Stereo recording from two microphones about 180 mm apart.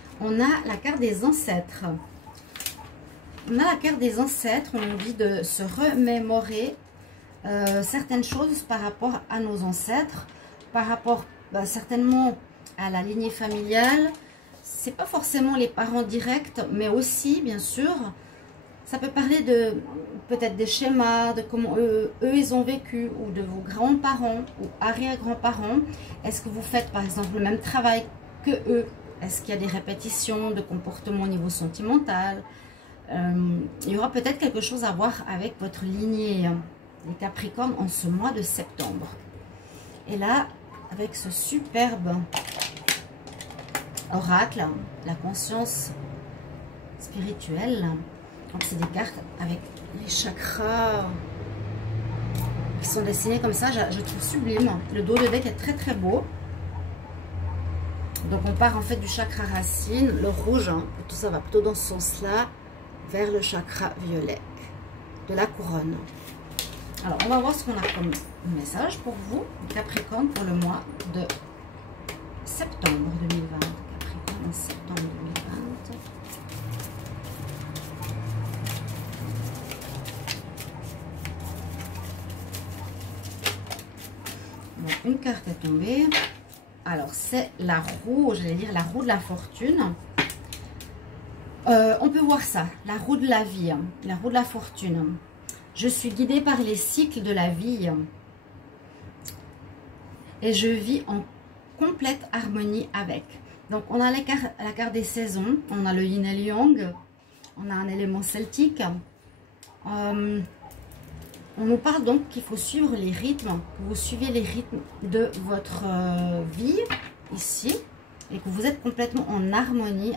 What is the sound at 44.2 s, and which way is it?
Speech, 50° right (ahead or behind).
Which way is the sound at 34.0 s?
45° right (ahead or behind).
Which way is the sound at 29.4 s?
45° right (ahead or behind).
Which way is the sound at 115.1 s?
50° right (ahead or behind).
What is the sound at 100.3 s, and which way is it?
Speech, 45° right (ahead or behind).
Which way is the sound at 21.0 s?
55° right (ahead or behind).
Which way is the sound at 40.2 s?
45° right (ahead or behind).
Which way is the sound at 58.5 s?
50° right (ahead or behind).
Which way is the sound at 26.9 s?
45° right (ahead or behind).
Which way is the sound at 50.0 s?
65° right (ahead or behind).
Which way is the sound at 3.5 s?
55° right (ahead or behind).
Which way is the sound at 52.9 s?
70° right (ahead or behind).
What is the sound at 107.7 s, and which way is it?
A woman's voice, 45° right (ahead or behind).